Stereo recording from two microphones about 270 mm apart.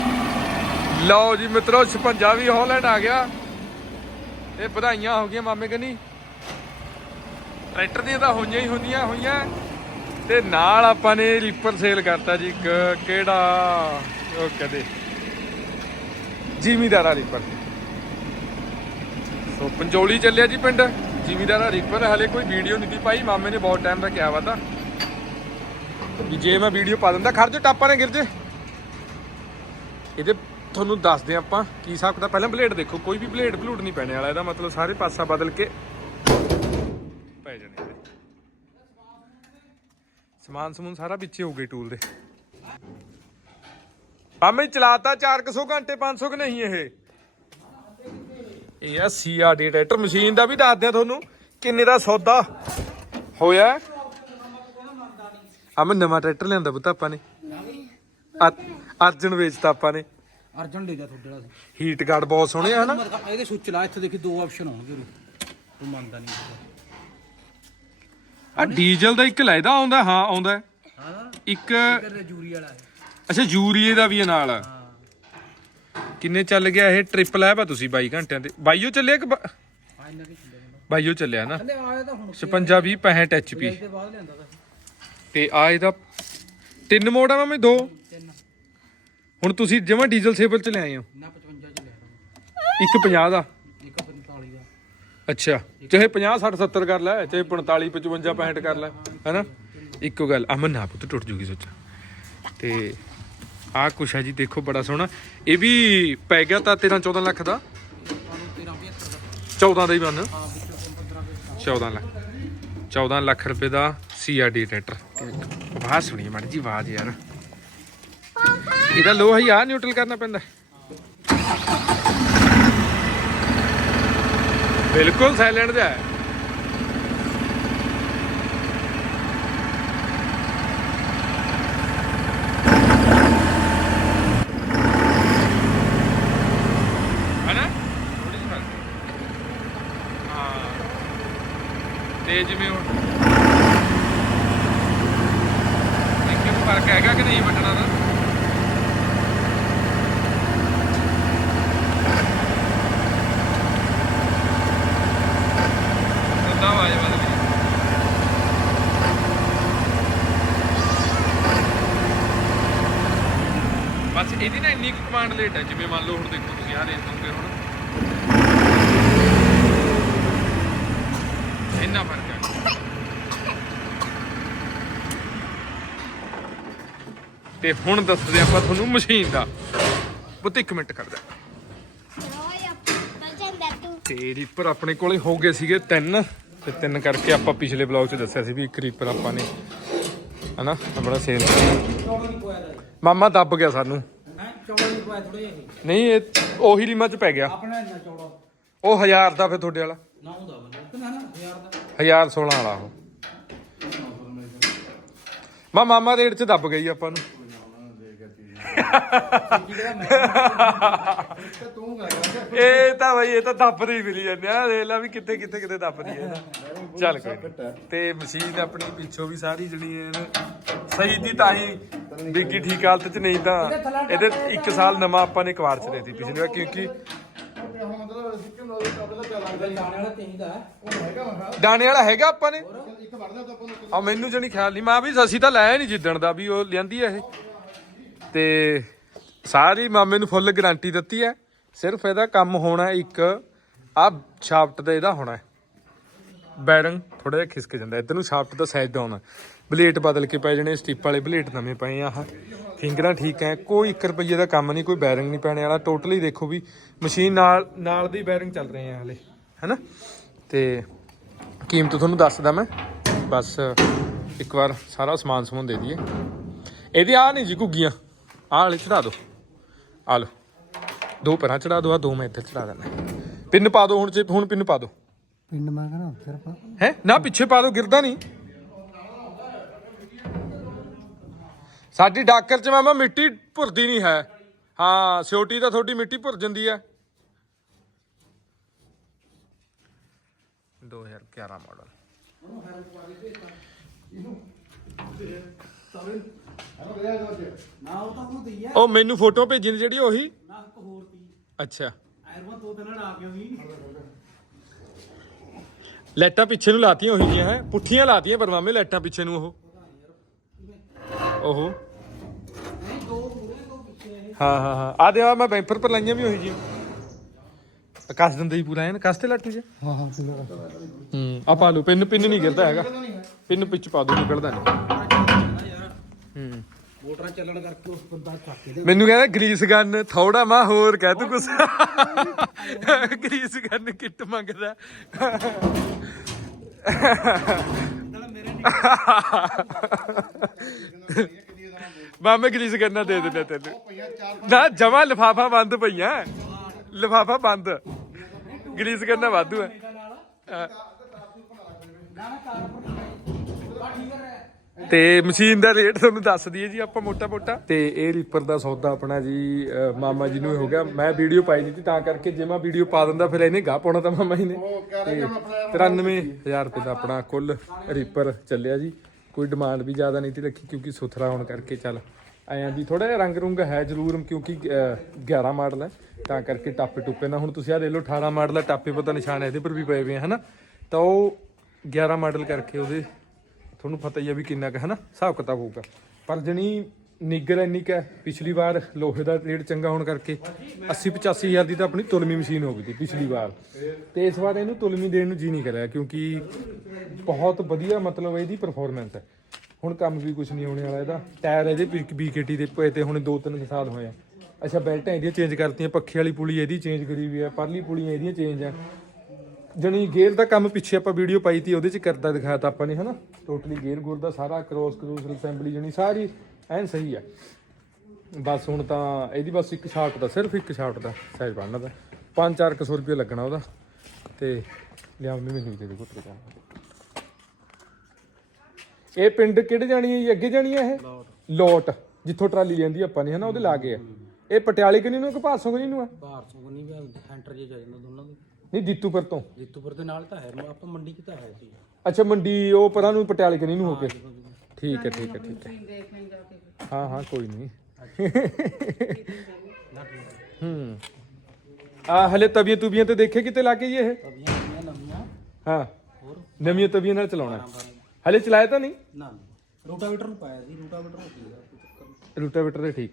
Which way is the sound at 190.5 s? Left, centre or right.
Centre.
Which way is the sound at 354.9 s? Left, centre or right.
Centre.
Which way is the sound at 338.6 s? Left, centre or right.
Centre.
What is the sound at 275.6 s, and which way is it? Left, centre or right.
Speech, left.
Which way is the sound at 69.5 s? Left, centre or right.
Centre.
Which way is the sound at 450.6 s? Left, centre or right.
Centre.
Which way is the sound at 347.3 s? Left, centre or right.
Centre.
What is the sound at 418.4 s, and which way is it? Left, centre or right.
Speech, centre.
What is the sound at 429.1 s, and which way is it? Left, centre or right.
Speech, centre.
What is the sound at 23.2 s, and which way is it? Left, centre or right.
Speech, centre.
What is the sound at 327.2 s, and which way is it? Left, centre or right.
Speech, right.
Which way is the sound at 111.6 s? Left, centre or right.
Centre.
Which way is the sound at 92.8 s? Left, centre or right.
Centre.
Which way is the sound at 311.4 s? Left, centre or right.
Right.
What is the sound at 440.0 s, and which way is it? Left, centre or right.
Speech, right.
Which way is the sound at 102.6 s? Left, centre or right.
Centre.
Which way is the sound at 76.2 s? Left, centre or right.
Centre.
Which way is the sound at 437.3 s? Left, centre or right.
Right.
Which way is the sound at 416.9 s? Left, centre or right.
Centre.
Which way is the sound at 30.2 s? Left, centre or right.
Centre.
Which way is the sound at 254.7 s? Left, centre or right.
Centre.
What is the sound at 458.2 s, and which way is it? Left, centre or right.
Speech, centre.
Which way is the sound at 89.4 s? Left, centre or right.
Centre.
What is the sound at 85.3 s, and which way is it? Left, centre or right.
Speech, centre.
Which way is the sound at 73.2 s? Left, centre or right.
Centre.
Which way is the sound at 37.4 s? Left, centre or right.
Centre.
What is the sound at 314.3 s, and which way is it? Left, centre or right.
A man's voice, centre.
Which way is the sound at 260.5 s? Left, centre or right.
Centre.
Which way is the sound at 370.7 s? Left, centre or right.
Centre.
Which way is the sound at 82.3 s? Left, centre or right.
Centre.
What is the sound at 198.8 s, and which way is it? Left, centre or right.
A man's voice, centre.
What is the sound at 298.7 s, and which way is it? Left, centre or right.
Speech, right.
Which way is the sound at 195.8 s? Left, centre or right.
Centre.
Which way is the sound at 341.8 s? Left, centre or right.
Centre.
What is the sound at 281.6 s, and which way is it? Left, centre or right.
A man's voice, centre.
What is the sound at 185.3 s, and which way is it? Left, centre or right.
Speech, centre.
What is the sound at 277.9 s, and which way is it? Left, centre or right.
A man's voice, centre.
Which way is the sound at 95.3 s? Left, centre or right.
Centre.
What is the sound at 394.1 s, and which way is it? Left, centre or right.
Speech, centre.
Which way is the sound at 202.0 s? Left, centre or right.
Centre.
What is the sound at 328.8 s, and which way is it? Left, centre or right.
A man's voice, centre.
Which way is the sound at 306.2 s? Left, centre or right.
Right.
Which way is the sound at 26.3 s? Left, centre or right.
Centre.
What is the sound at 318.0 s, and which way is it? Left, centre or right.
A man's voice, centre.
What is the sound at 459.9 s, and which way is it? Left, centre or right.
Speech, right.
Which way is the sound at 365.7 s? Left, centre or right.
Centre.